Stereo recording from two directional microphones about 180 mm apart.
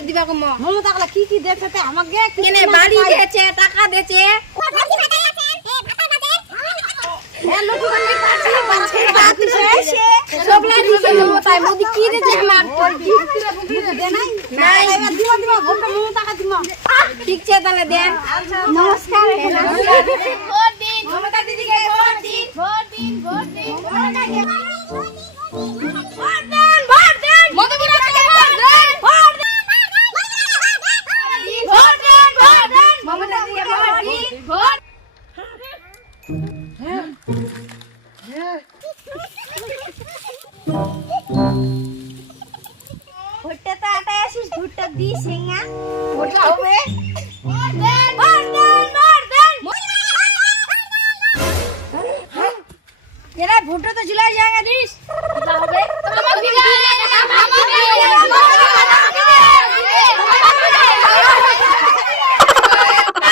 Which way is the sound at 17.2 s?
30° right (ahead or behind).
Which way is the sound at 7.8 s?
Centre (ahead or behind).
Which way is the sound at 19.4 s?
30° right (ahead or behind).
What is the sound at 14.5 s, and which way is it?
A man's voice, 70° right (ahead or behind).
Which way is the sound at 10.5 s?
35° right (ahead or behind).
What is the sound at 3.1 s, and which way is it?
Fowl, 40° right (ahead or behind).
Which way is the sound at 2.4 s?
90° right.